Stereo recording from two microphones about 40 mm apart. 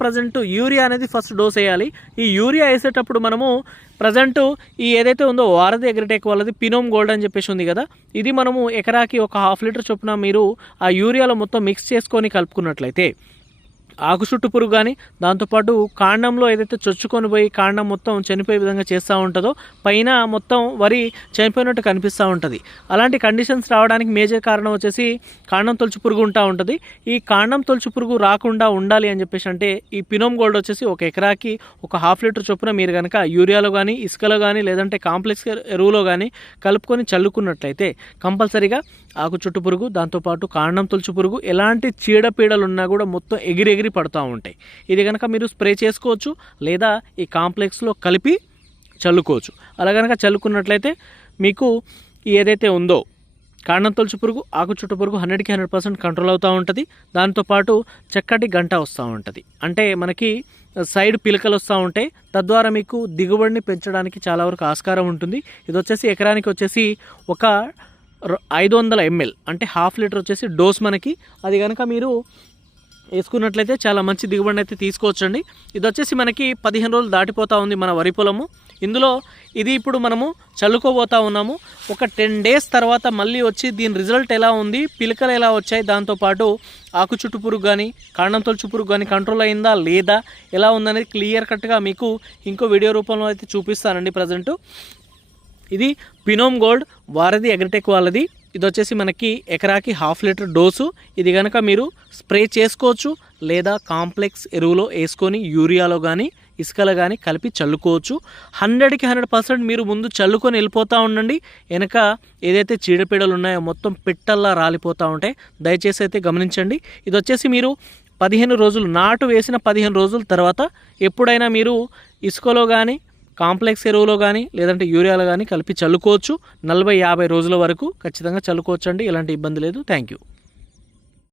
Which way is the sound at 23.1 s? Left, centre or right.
Left.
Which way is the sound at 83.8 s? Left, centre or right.
Right.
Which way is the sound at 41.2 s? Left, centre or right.
Left.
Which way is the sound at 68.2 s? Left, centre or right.
Left.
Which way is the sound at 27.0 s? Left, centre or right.
Left.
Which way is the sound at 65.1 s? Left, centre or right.
Left.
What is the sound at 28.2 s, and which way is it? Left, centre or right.
Speech, centre.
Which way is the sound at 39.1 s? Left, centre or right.
Centre.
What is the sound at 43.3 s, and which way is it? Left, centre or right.
Speech, left.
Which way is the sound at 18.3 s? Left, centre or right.
Left.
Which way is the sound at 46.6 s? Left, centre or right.
Left.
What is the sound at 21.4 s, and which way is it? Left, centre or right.
Speech, centre.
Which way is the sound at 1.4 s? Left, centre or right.
Left.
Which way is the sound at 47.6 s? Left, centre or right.
Left.